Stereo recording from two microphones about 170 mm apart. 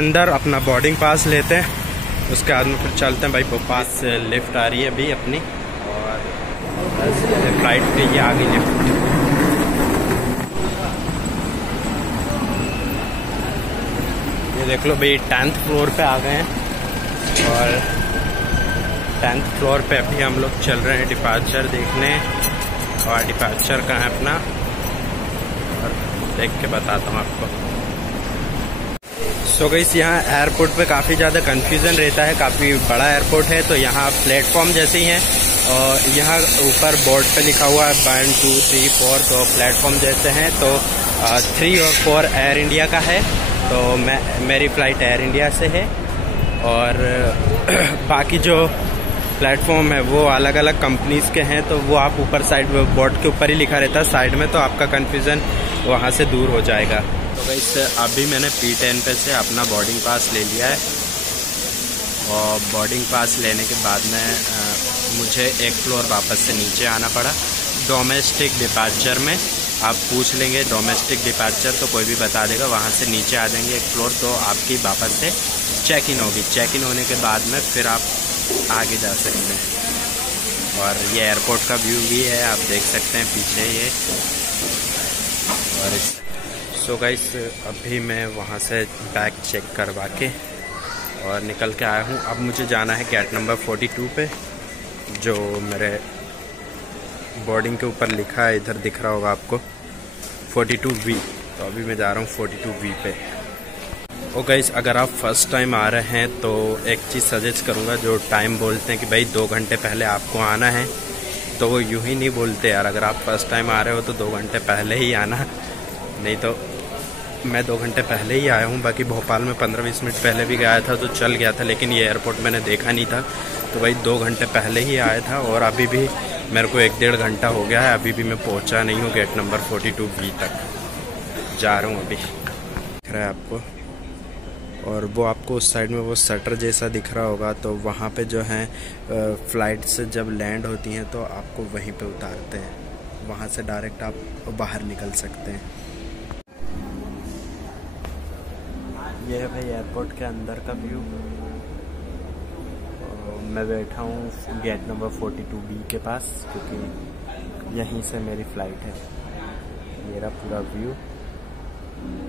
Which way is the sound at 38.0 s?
55° left (ahead or behind).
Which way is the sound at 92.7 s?
Centre (ahead or behind).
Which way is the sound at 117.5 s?
Centre (ahead or behind).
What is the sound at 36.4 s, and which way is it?
Speech, 90° right.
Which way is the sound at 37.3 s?
65° left (ahead or behind).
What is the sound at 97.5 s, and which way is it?
Speech, centre (ahead or behind).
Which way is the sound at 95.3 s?
10° right (ahead or behind).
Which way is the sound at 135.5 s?
30° right (ahead or behind).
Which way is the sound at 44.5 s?
5° right (ahead or behind).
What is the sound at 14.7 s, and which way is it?
Speech, centre (ahead or behind).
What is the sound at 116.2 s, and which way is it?
Speech, 5° right (ahead or behind).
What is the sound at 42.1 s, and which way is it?
Speech, 5° right (ahead or behind).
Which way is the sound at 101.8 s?
Centre (ahead or behind).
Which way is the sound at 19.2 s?
5° right (ahead or behind).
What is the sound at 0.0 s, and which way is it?
Speech, 10° right (ahead or behind).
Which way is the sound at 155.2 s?
5° right (ahead or behind).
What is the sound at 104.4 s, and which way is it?
Speech, centre (ahead or behind).